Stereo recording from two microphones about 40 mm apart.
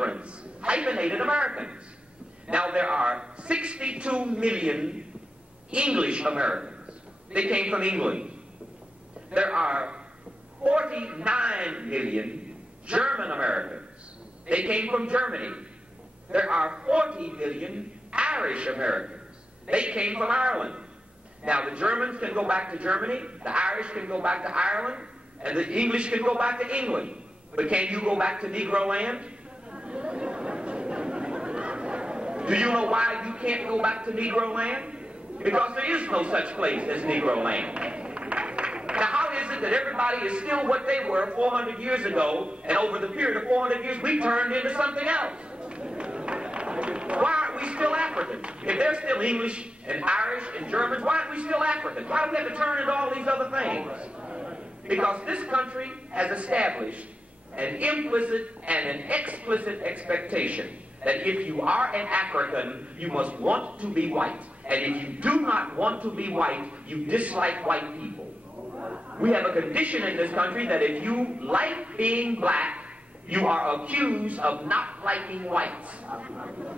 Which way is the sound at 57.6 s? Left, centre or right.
Right.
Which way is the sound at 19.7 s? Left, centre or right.
Right.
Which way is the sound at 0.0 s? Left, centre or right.
Right.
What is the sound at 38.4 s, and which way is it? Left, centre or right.
A man's voice, right.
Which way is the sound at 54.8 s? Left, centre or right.
Right.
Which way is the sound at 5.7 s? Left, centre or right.
Right.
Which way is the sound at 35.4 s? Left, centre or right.
Right.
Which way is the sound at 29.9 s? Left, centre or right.
Right.